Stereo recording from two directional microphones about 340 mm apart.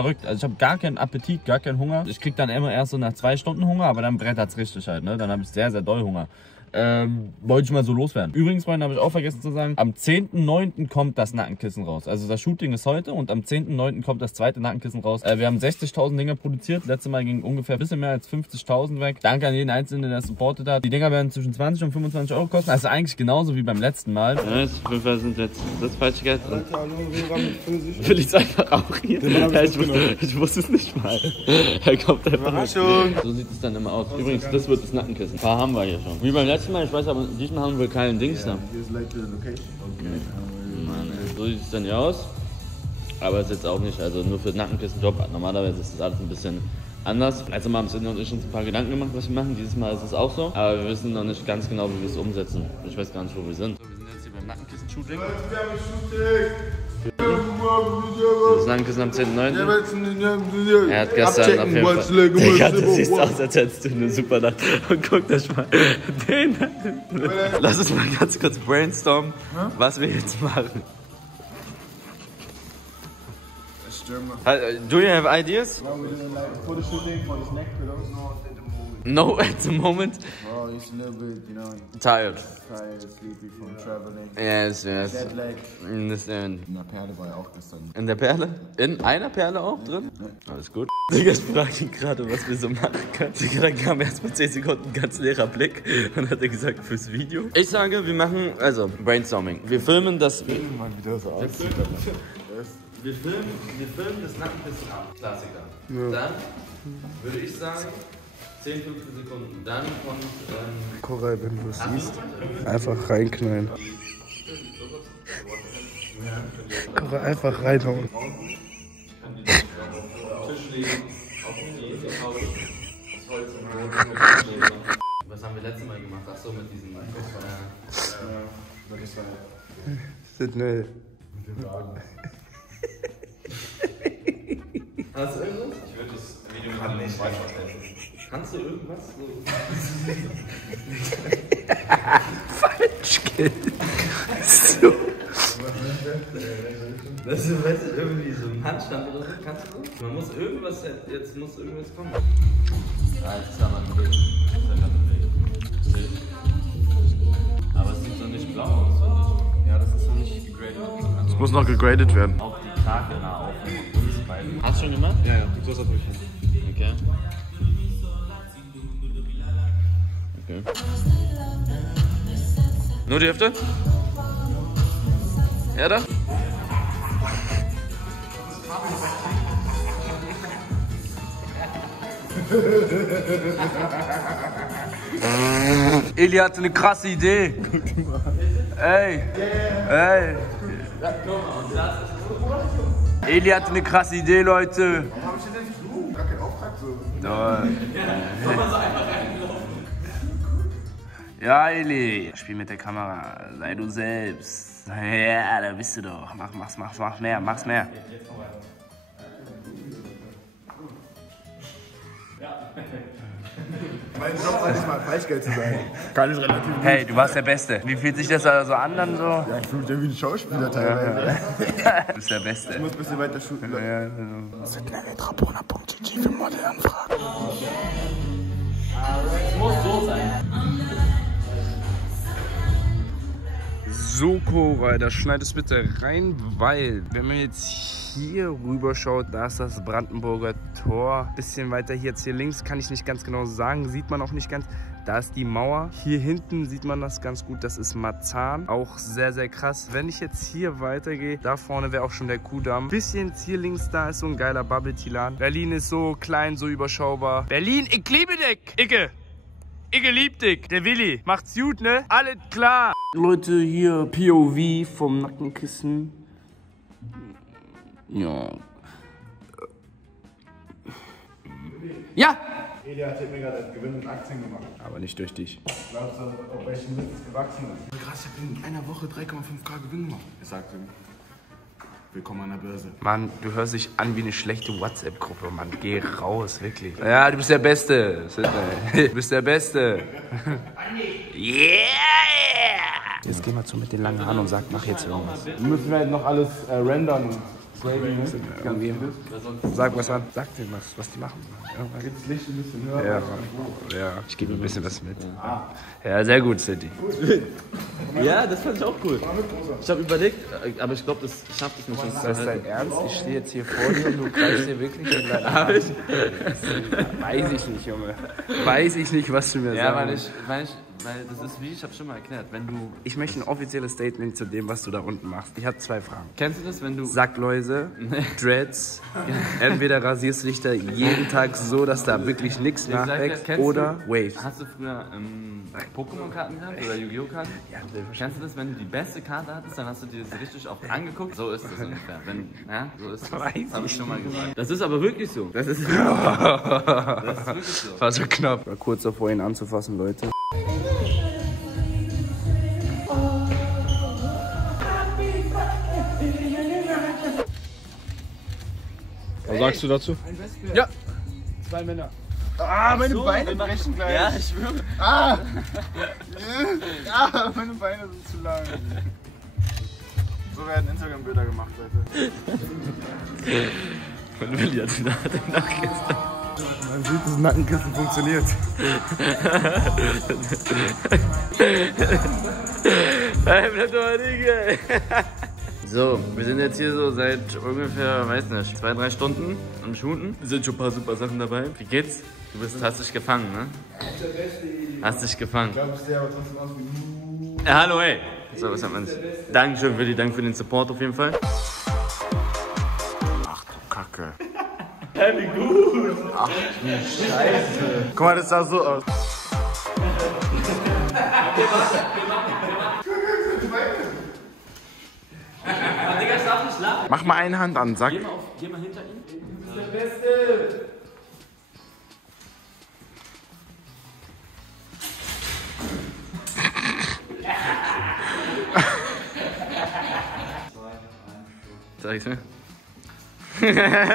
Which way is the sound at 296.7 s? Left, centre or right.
Centre.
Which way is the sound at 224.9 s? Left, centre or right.
Centre.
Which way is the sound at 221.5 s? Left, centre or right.
Centre.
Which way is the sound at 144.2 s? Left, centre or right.
Centre.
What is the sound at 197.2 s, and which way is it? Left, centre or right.
A man's voice, centre.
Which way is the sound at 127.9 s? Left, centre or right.
Centre.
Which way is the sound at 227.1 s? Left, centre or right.
Centre.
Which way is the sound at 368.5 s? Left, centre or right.
Centre.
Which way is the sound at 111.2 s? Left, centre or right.
Centre.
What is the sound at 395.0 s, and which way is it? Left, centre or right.
A man's voice, centre.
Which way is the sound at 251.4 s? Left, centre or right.
Centre.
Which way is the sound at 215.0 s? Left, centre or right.
Centre.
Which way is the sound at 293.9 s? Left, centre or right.
Centre.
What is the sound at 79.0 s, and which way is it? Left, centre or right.
A man's voice, centre.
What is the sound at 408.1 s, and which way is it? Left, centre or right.
Music, centre.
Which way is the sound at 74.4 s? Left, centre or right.
Centre.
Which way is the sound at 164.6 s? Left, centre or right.
Right.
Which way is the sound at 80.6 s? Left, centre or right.
Centre.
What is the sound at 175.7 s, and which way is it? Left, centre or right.
Speech, centre.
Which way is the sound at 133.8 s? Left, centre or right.
Centre.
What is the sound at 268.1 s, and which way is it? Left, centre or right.
Music, centre.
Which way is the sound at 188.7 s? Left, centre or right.
Centre.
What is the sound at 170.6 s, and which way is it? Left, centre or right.
Music, centre.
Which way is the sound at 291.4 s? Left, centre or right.
Centre.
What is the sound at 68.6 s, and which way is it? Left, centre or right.
A man's voice, centre.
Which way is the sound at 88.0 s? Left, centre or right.
Centre.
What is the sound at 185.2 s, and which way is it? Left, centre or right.
Snoring, centre.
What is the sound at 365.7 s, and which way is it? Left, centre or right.
Hiccup, centre.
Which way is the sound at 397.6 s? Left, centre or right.
Centre.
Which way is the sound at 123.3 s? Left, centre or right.
Centre.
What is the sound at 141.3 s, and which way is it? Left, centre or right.
Speech, centre.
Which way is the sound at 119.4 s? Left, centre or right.
Centre.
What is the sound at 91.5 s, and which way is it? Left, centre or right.
Speech, centre.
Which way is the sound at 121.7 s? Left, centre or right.
Centre.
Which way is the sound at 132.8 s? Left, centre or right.
Centre.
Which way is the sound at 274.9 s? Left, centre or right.
Centre.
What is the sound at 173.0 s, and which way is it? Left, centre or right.
Speech, centre.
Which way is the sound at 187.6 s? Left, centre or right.
Left.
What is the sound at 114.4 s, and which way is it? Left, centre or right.
Speech, centre.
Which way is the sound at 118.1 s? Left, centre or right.
Centre.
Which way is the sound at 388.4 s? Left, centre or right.
Centre.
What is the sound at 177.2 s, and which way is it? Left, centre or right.
Music, centre.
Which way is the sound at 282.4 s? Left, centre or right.
Centre.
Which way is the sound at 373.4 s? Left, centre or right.
Centre.